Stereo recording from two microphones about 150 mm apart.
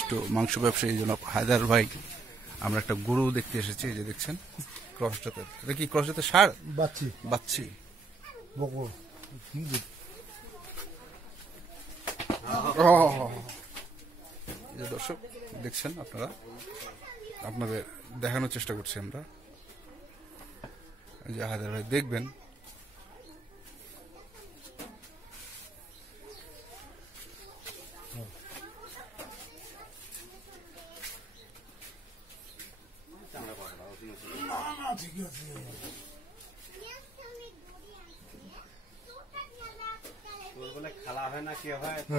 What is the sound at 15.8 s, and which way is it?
Speech, 10° right (ahead or behind).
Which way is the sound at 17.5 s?
Centre (ahead or behind).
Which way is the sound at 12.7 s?
10° left (ahead or behind).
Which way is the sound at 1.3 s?
10° right (ahead or behind).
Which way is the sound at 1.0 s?
20° right (ahead or behind).